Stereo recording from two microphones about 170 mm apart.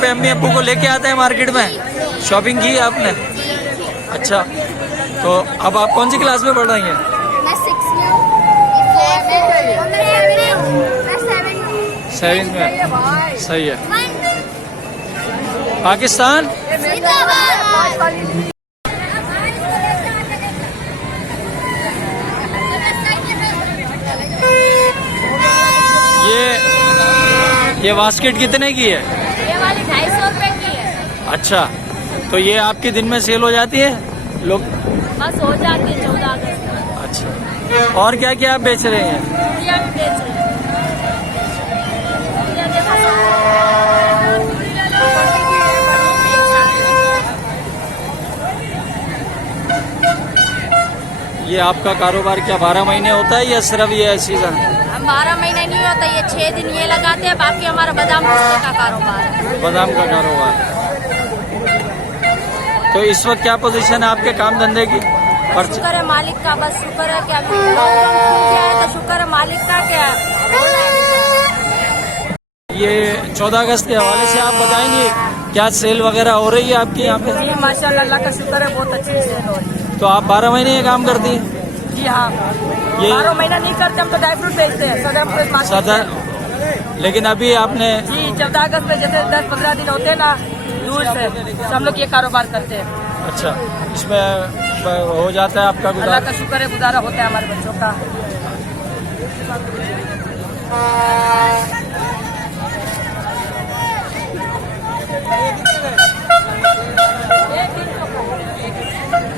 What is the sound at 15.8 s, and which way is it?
Speech, centre (ahead or behind).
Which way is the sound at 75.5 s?
Centre (ahead or behind).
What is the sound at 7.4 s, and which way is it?
Emergency vehicle, 20° left (ahead or behind).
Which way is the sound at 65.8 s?
15° left (ahead or behind).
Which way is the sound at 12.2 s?
Centre (ahead or behind).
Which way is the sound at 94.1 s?
Centre (ahead or behind).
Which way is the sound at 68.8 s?
15° left (ahead or behind).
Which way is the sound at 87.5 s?
Centre (ahead or behind).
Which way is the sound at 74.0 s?
40° right (ahead or behind).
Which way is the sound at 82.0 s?
10° left (ahead or behind).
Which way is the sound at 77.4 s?
15° left (ahead or behind).